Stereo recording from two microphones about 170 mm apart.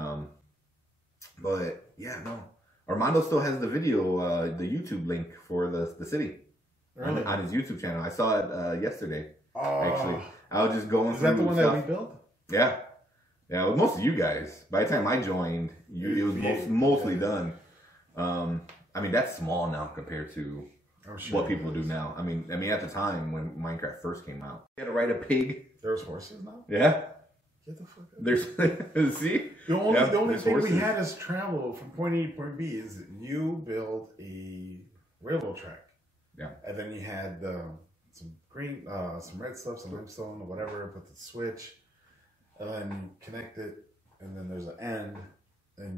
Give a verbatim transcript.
Um, but yeah, no. Armando still has the video, uh, the YouTube link for the the city really? on, on his YouTube channel. I saw it uh, yesterday. Oh. Actually, I was just going. Is through that the one stuff. that we built? Yeah, yeah. With most of you guys, by the time I joined, you, it was most, mostly yeah. done. Um, I mean, that's small now compared to sure what people do now. I mean, I mean, at the time when Minecraft first came out, you had to ride a pig. There's horses now. Yeah. Get the fuck out. There's see the only yeah, the only thing horses. we had is travel from point A to point B. Is you build a railroad track. Yeah. And then you had uh, some green, uh, some red stuff, some limestone or whatever. Put the switch, and then connect it, and then there's an end.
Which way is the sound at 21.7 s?
15° left (ahead or behind).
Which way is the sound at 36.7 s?
20° right (ahead or behind).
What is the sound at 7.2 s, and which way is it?
A man's voice, 20° left (ahead or behind).